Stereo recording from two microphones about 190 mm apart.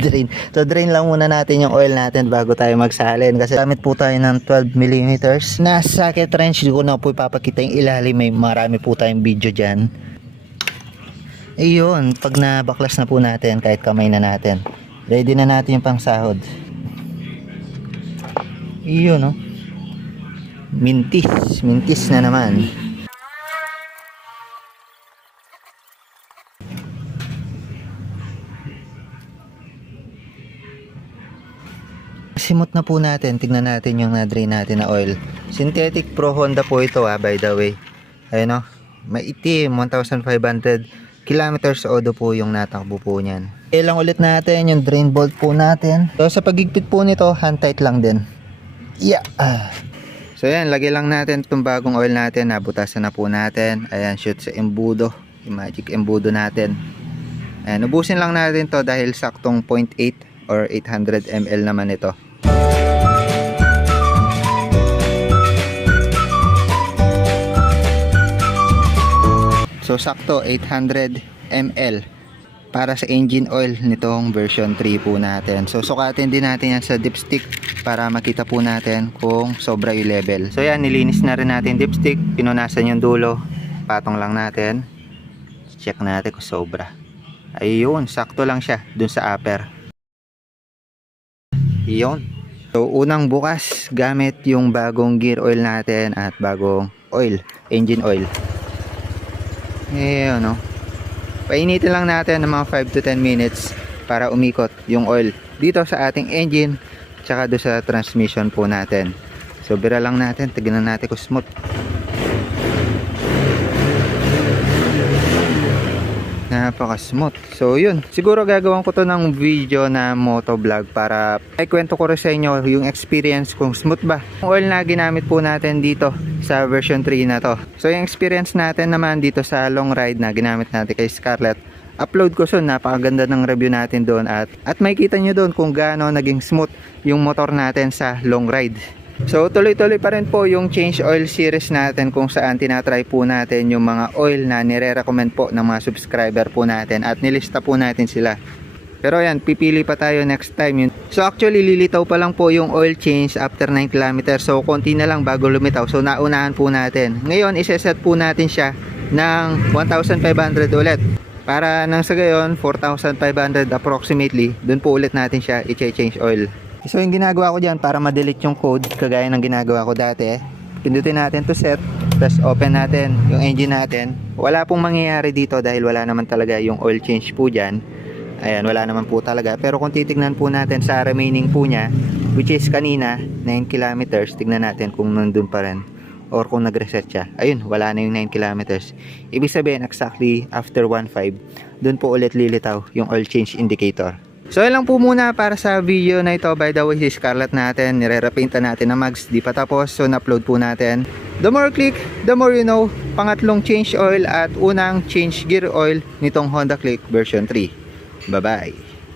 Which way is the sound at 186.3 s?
10° right (ahead or behind).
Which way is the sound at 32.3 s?
40° right (ahead or behind).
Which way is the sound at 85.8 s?
5° left (ahead or behind).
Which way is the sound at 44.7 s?
20° right (ahead or behind).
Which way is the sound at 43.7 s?
35° right (ahead or behind).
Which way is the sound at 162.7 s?
5° right (ahead or behind).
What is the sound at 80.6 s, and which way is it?
Speech, centre (ahead or behind).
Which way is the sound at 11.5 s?
55° right (ahead or behind).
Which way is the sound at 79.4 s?
25° right (ahead or behind).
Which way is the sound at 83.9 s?
5° left (ahead or behind).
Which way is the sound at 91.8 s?
5° left (ahead or behind).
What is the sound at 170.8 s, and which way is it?
Speech, 10° right (ahead or behind).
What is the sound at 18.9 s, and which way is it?
Speech, 40° right (ahead or behind).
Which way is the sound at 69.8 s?
30° right (ahead or behind).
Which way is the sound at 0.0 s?
25° right (ahead or behind).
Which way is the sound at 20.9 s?
30° right (ahead or behind).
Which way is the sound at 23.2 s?
5° right (ahead or behind).